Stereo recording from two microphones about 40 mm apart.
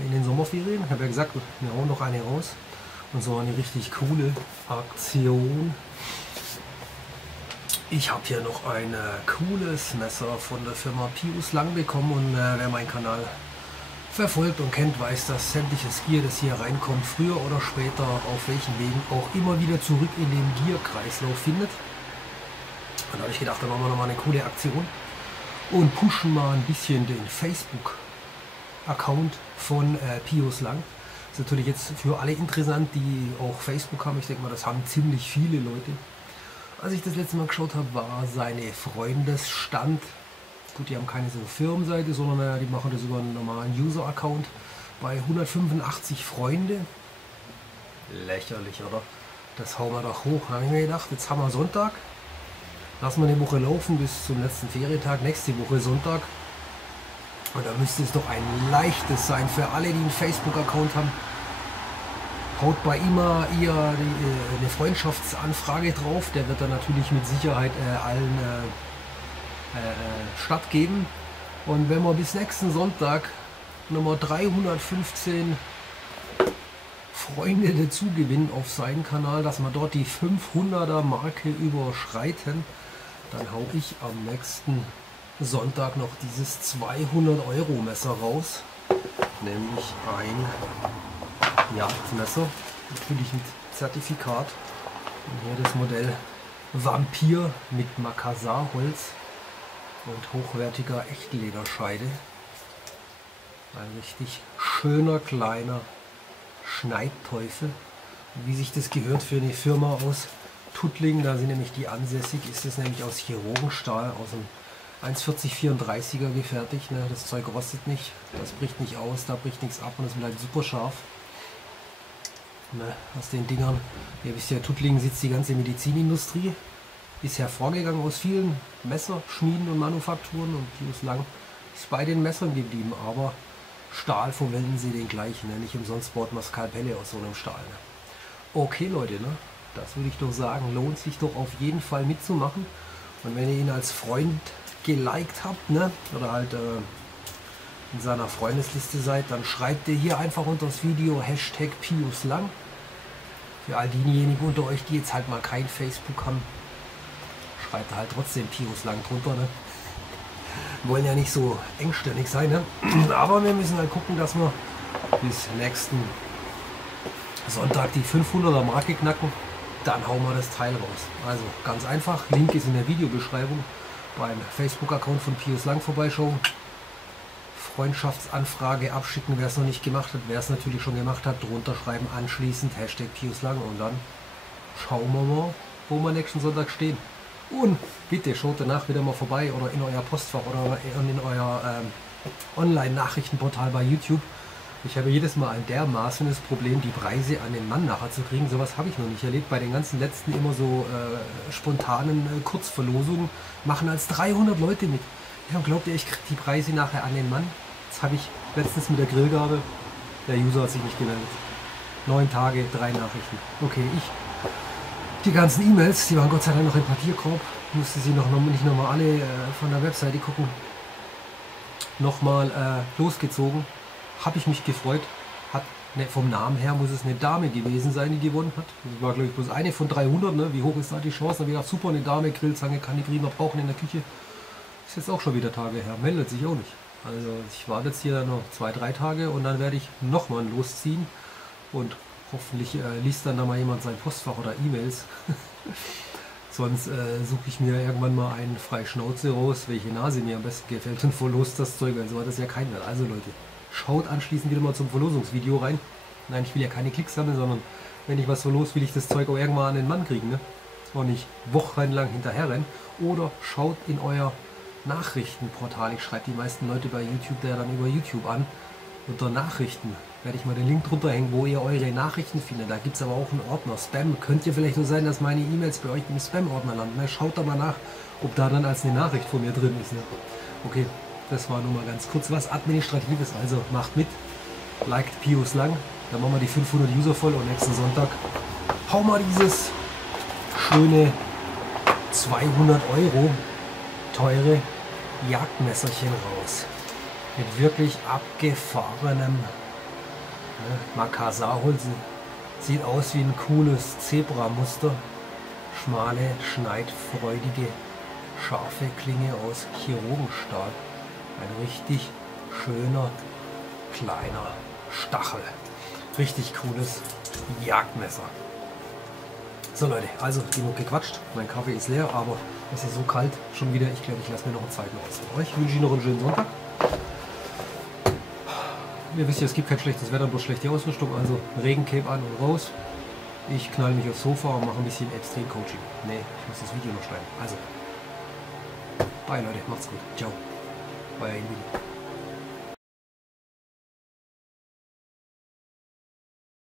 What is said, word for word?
in den Sommerferien. Ich habe ja gesagt, wir hauen noch eine raus. Und so eine richtig coole Aktion. Ich habe hier noch ein äh, cooles Messer von der Firma Pius Lang bekommen. Und äh, wer meinen Kanal verfolgt und kennt, weiß, dass sämtliches Gear, das hier reinkommt, früher oder später, auf welchen Wegen auch immer wieder zurück in den Gear-Kreislauf findet. Und da habe ich gedacht, da machen wir nochmal eine coole Aktion und pushen mal ein bisschen den Facebook-Account von äh, Pius Lang. Das ist natürlich jetzt für alle interessant, die auch Facebook haben. Ich denke mal, das haben ziemlich viele Leute. Als ich das letzte Mal geschaut habe, war seine Freundesstand. Gut, die haben keine so Firmenseite, sondern die machen das über einen normalen User-Account bei hundertfünfundachtzig Freunde. Lächerlich, oder? Das hauen wir doch hoch. Da habe ich mir gedacht, jetzt haben wir Sonntag. Lassen wir eine Woche laufen bis zum letzten Ferientag, nächste Woche Sonntag. Und da müsste es doch ein leichtes sein für alle, die einen Facebook-Account haben. Haut bei ihm mal ihr die, eine Freundschaftsanfrage drauf. Der wird dann natürlich mit Sicherheit äh, allen äh, äh, stattgeben. Und wenn wir bis nächsten Sonntag nochmal dreihundertfünfzehn Freunde dazu gewinnen auf seinen Kanal, dass wir dort die fünfhunderter Marke überschreiten, dann hau ich am nächsten Sonntag noch dieses zweihundert Euro Messer raus, nämlich ein Jagdmesser, natürlich mit Zertifikat. Und hier das Modell Vampir mit Makassarholz und hochwertiger Echtlederscheide. Ein richtig schöner kleiner Schneidteufel. Wie sich das gehört für eine Firma aus Tuttlingen, da sind nämlich die ansässig, ist es nämlich aus Chirurgenstahl, aus dem eins vierzig vierunddreißiger gefertigt. Ne? Das Zeug rostet nicht, das bricht nicht aus, da bricht nichts ab und es bleibt super scharf. Ne? Aus den Dingern, ihr wisst ja, Tuttlingen sitzt die ganze Medizinindustrie, ist hervorgegangen aus vielen Messerschmieden und Manufakturen und Pius Lang ist bei den Messern geblieben, aber Stahl verwenden sie den gleichen, ne? Nicht umsonst baut man Skalpelle aus so einem Stahl. Ne? Okay Leute, ne? Das würde ich doch sagen, lohnt sich doch auf jeden Fall mitzumachen. Und wenn ihr ihn als Freund geliked habt, ne? Oder halt äh, in seiner Freundesliste seid, dann schreibt ihr hier einfach unter das Video Hashtag Pius Lang. Für all diejenigen unter euch, die jetzt halt mal kein Facebook haben, schreibt halt trotzdem Pius Lang drunter. Ne? Wir wollen ja nicht so engstirnig sein, ne? Aber wir müssen halt gucken, dass wir bis nächsten Sonntag die fünfhunderter Marke knacken. Dann hauen wir das Teil raus. Also ganz einfach, Link ist in der Videobeschreibung. Beim Facebook-Account von Pius Lang vorbeischauen. Freundschaftsanfrage abschicken, wer es noch nicht gemacht hat. Wer es natürlich schon gemacht hat, drunter schreiben, anschließend Hashtag Piuslang und dann schauen wir mal, wo wir nächsten Sonntag stehen. Und bitte schaut danach wieder mal vorbei oder in euer Postfach oder in euer ähm, Online-Nachrichtenportal bei YouTube. Ich habe jedes Mal ein dermaßenes Problem, die Preise an den Mann nachher zu kriegen. Sowas habe ich noch nicht erlebt. Bei den ganzen letzten immer so äh, spontanen äh, Kurzverlosungen machen als dreihundert Leute mit. Ja, und glaubt ihr, ich kriege die Preise nachher an den Mann? Das habe ich letztens mit der Grillgabel. Der User hat sich nicht gemeldet. Neun Tage, drei Nachrichten. Okay, ich. Die ganzen E-Mails, die waren Gott sei Dank noch im Papierkorb. Musste sie noch, noch nicht nochmal alle äh, von der Webseite gucken. Nochmal äh, losgezogen. Habe ich mich gefreut. Hat, ne, vom Namen her muss es eine Dame gewesen sein, die gewonnen hat. Das war, glaube ich, bloß eine von dreihundert. Ne? Wie hoch ist da die Chance? Da habe ich gedacht, super, eine Dame, Grillzange kann ich prima brauchen in der Küche. Ist jetzt auch schon wieder Tage her. Meldet sich auch nicht. Also ich warte jetzt hier noch zwei, drei Tage und dann werde ich nochmal losziehen. Und hoffentlich äh, liest dann da mal jemand sein Postfach oder E-Mails. Sonst äh, suche ich mir irgendwann mal einen freie Schnauze raus, welche Nase mir am besten gefällt und verlost das Zeug. Also hat das ja kein Wert. Also Leute, schaut anschließend wieder mal zum Verlosungsvideo rein. Nein, ich will ja keine Klicks sammeln, sondern wenn ich was verlos, will ich das Zeug auch irgendwann an den Mann kriegen. Ne? Und nicht wochenlang hinterher rennen. Oder schaut in euer Nachrichtenportal. Ich schreibe die meisten Leute bei YouTube der dann über YouTube an. Unter Nachrichten werde ich mal den Link drunter hängen, wo ihr eure Nachrichten findet. Da gibt es aber auch einen Ordner. Spam. Könnte ja vielleicht so sein, dass meine E-Mails bei euch im Spam-Ordner landen. Na, schaut da mal nach, ob da dann als eine Nachricht von mir drin ist. Ne? Okay, das war nur mal ganz kurz was Administratives. Also macht mit. Liked Piuslang. Dann machen wir die fünfhundert User voll und nächsten Sonntag hauen wir dieses schöne zweihundert Euro teure Jagdmesserchen raus. Mit wirklich abgefahrenem ne, Makassarholz. Sieht aus wie ein cooles Zebramuster. Schmale, schneidfreudige, scharfe Klinge aus Chirurgenstahl. Ein richtig schöner, kleiner Stachel. Richtig cooles Jagdmesser. So Leute, also genug gequatscht. Mein Kaffee ist leer, aber es ist so kalt schon wieder. Ich glaube, ich lasse mir noch einen zweiten raus. Euch wünsche ich noch einen schönen Sonntag. Ihr wisst ja, es gibt kein schlechtes Wetter, bloß schlechte Ausrüstung. Also Regencape an und raus. Ich knall mich aufs Sofa und mache ein bisschen Extrem-Coaching. Ne, ich muss das Video noch schneiden. Also, bye Leute, macht's gut. Ciao. Euer Video.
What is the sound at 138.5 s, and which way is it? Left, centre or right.
Speech, centre.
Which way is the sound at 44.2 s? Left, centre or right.
Left.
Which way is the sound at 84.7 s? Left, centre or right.
Centre.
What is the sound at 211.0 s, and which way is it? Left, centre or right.
Speech, left.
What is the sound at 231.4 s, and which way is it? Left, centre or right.
Speech, centre.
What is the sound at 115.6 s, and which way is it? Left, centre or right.
Speech, centre.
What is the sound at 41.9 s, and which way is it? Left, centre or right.
Speech, centre.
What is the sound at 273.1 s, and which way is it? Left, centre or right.
Speech, centre.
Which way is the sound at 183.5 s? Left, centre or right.
Centre.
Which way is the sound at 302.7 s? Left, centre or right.
Centre.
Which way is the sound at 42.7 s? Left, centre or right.
Centre.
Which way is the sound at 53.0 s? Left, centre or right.
Centre.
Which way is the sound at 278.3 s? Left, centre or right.
Centre.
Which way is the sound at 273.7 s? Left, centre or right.
Centre.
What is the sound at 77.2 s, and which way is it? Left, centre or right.
Speech, centre.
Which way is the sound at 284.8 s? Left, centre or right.
Centre.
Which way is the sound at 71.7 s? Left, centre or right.
Right.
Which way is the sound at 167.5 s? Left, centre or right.
Centre.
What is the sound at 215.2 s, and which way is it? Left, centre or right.
Speech, centre.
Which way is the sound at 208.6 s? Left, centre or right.
Centre.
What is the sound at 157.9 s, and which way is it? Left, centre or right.
Speech, centre.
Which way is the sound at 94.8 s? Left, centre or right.
Centre.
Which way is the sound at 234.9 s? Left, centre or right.
Centre.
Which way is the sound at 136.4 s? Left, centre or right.
Centre.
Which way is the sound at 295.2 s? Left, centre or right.
Centre.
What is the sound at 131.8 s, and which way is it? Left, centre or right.
Speech, centre.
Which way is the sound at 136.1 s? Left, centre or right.
Centre.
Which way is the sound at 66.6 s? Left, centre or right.
Centre.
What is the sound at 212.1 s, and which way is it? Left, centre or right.
Speech, centre.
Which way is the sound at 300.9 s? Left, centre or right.
Centre.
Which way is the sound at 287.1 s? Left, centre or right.
Centre.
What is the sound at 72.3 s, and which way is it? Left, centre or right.
Speech, centre.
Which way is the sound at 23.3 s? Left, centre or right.
Centre.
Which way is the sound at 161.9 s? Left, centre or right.
Centre.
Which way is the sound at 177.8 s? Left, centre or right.
Centre.